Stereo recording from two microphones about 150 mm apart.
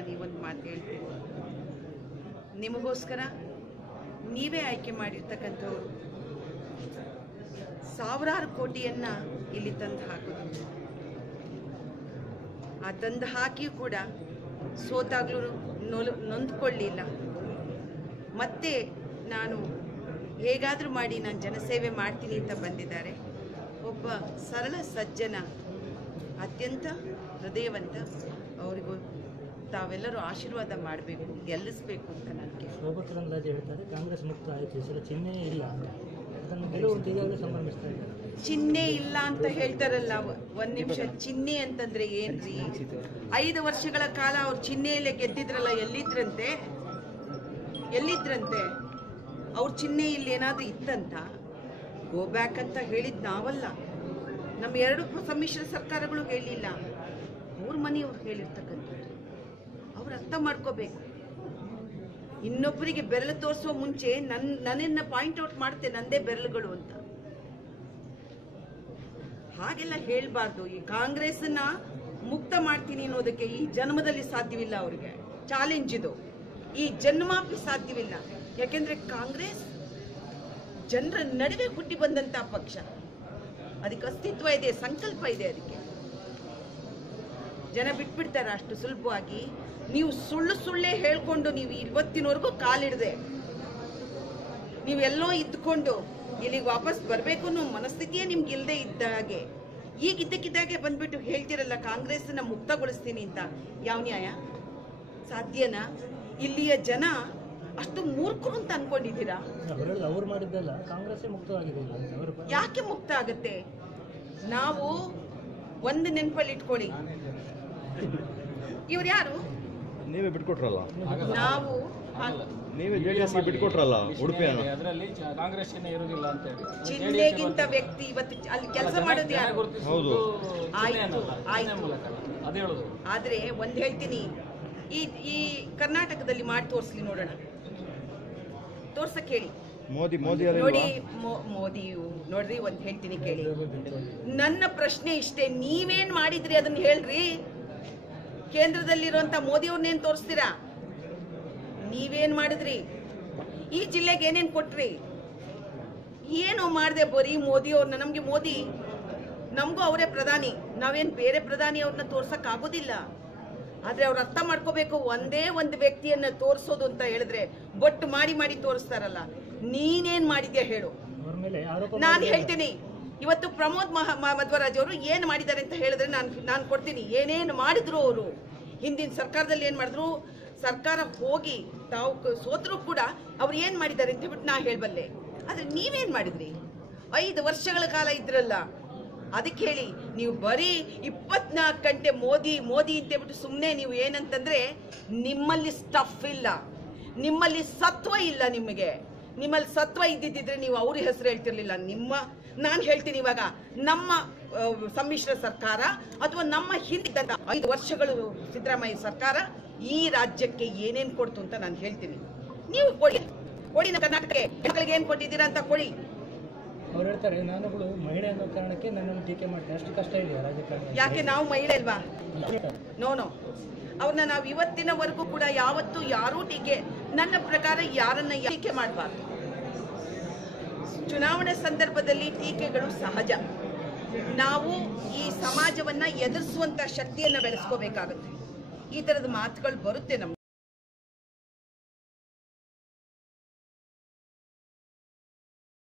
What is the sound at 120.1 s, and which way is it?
A man's voice, 60° left (ahead or behind).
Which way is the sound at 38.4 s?
5° left (ahead or behind).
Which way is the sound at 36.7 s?
40° right (ahead or behind).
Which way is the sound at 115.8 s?
5° left (ahead or behind).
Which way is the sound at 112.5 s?
5° left (ahead or behind).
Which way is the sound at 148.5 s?
10° left (ahead or behind).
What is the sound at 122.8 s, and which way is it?
A man's voice, 60° left (ahead or behind).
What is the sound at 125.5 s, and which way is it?
Speech, 25° right (ahead or behind).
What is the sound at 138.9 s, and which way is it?
A woman's voice, 10° left (ahead or behind).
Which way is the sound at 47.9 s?
5° left (ahead or behind).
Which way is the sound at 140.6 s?
10° left (ahead or behind).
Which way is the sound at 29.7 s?
5° left (ahead or behind).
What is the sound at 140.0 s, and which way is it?
A man's voice, 65° left (ahead or behind).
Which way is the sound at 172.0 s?
5° left (ahead or behind).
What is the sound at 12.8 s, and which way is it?
A woman's voice, 5° left (ahead or behind).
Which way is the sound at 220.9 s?
5° left (ahead or behind).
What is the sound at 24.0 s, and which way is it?
Speech, 5° left (ahead or behind).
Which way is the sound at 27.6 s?
5° left (ahead or behind).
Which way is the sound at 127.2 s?
5° left (ahead or behind).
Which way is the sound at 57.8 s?
10° left (ahead or behind).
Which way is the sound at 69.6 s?
10° left (ahead or behind).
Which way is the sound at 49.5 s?
5° left (ahead or behind).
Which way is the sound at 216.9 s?
40° right (ahead or behind).